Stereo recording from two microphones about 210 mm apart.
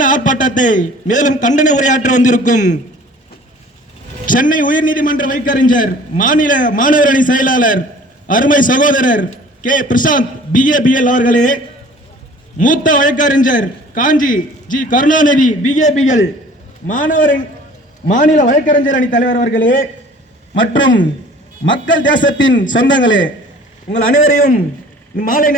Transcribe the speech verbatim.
ஆர்ப்பாட்டத்தை மேலும் கண்டன உரையாற்ற வந்திருக்கும் சென்னை உயர்நீதிமன்ற வழக்கறிஞர் மாநில மாணவர் அணி செயலாளர் அருமை சகோதரர் K Prashanth B A P L அவர்களே, மூத்த வழக்கறிஞர் காஞ்சி G Karunanidhi B A P L மாணவர் மாநில வழக்கறிஞர் அணி தலைவர் அவர்களே மற்றும் மக்கள் தேசத்தின் சொந்தங்களே, உங்கள் அனைவரையும் மாலை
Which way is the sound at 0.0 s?
40° left (ahead or behind).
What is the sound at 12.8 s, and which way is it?
A man's voice, 40° left (ahead or behind).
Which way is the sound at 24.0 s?
35° left (ahead or behind).